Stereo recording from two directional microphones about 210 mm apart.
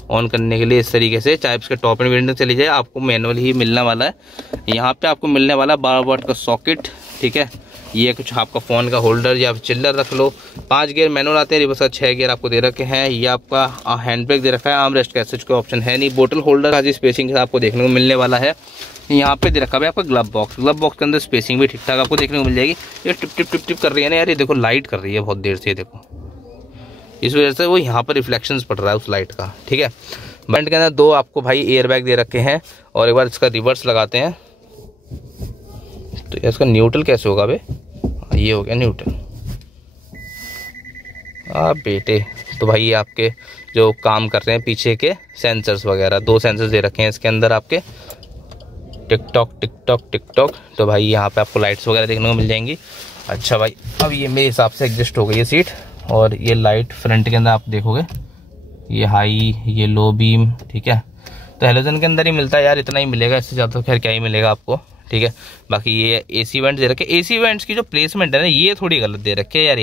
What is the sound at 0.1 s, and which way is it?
Speech, centre (ahead or behind).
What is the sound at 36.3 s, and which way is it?
Speech, 5° right (ahead or behind).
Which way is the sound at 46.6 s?
Centre (ahead or behind).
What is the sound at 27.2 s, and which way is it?
Speech, centre (ahead or behind).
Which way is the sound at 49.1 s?
Centre (ahead or behind).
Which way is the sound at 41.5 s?
5° right (ahead or behind).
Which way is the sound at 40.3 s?
40° right (ahead or behind).